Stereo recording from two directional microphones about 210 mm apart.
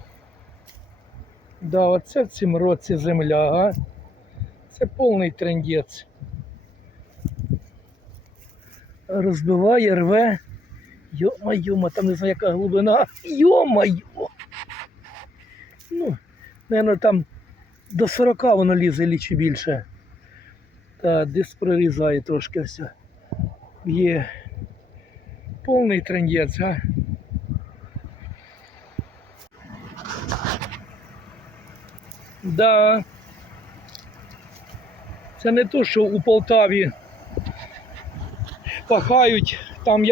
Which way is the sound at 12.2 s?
50° left (ahead or behind).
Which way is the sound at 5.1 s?
55° left (ahead or behind).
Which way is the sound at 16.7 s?
35° left (ahead or behind).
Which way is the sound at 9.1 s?
30° left (ahead or behind).